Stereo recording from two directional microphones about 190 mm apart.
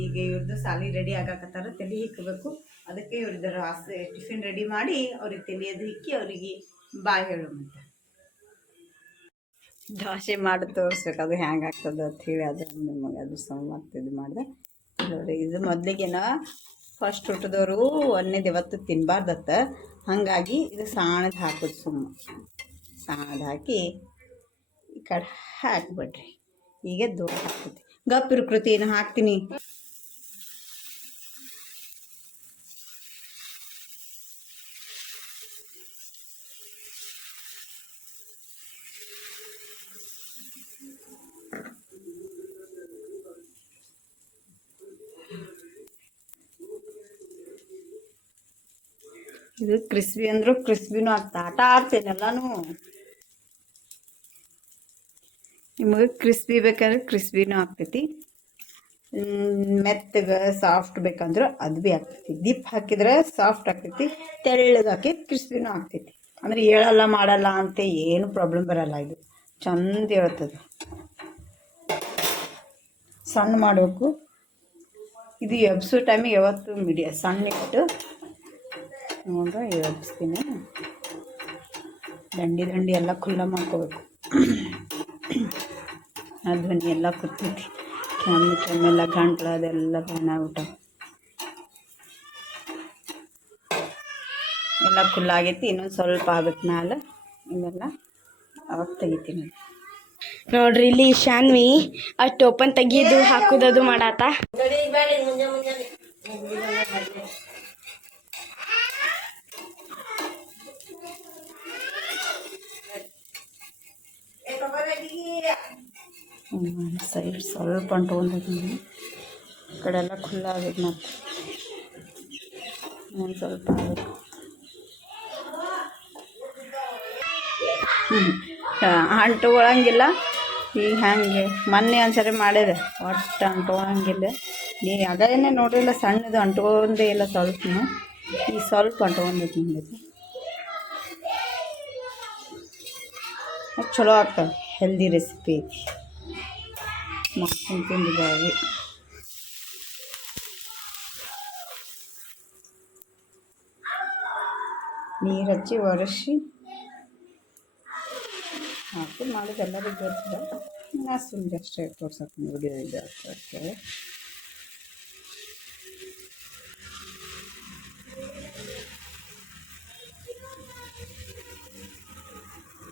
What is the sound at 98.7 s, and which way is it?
Speech, centre (ahead or behind).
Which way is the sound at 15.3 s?
20° left (ahead or behind).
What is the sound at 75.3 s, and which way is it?
Speech, centre (ahead or behind).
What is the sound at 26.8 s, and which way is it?
Speech, 10° left (ahead or behind).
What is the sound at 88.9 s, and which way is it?
Speech, centre (ahead or behind).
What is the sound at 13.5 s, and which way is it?
Speech, 20° left (ahead or behind).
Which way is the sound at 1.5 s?
Centre (ahead or behind).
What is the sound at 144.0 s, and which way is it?
Speech, 10° left (ahead or behind).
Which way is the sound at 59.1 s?
15° left (ahead or behind).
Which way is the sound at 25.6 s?
20° left (ahead or behind).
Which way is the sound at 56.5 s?
45° right (ahead or behind).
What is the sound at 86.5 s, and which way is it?
Speech, 5° right (ahead or behind).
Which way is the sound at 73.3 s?
25° left (ahead or behind).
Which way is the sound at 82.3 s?
5° right (ahead or behind).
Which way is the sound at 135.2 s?
25° left (ahead or behind).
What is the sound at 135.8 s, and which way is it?
Speech, 10° left (ahead or behind).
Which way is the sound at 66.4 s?
5° left (ahead or behind).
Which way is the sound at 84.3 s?
Centre (ahead or behind).